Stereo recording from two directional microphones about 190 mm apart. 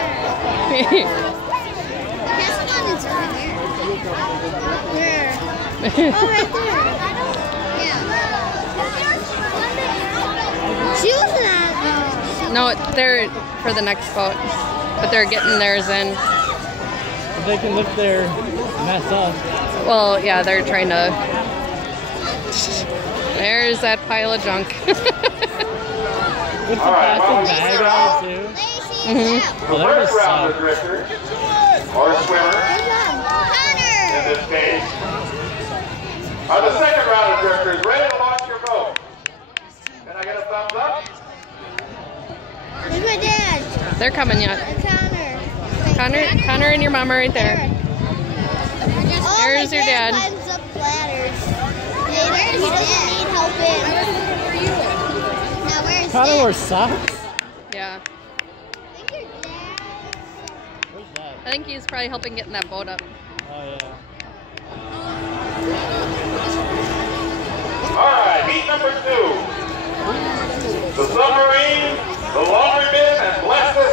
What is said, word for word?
This one is over here. Where? Oh, right there. Yeah. She wasn't at uh, No, they're for the next boat. But they're getting theirs in. If they can lift their mess up. Well, yeah, they're trying to. There's that pile of junk. What's the plastic bag on it too? Mm-hmm. Well, the first round of drifter or swimmer in this case. On the second round of drifters, ready to launch your boat. Can I get a thumbs up? Where's my dad? They're coming yet. Connor. Connor, Connor and your mom are right there. Oh, there's your dad. Climbs up ladders. He doesn't need help in. Now where's Connor wears socks? Yeah. I think your dad. Where's that? I think he's probably helping getting that boat up. Oh yeah. Alright, heat number two. The submarine, the laundry bin, and bless this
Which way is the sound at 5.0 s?
45° left (ahead or behind).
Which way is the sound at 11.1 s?
45° left (ahead or behind).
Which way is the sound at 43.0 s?
45° left (ahead or behind).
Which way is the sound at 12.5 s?
5° left (ahead or behind).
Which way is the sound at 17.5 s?
45° right (ahead or behind).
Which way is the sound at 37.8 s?
60° left (ahead or behind).